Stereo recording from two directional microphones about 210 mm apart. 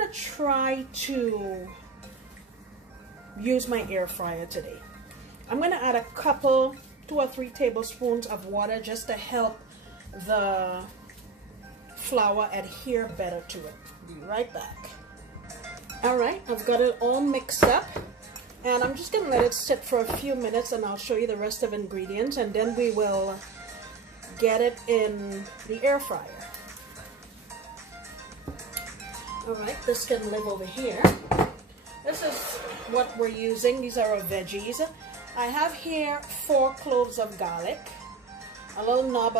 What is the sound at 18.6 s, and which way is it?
A woman's voice, 45° right (ahead or behind).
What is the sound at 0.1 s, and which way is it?
Speech, 35° right (ahead or behind).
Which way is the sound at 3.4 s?
35° right (ahead or behind).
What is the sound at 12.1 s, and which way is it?
A woman's voice, 40° right (ahead or behind).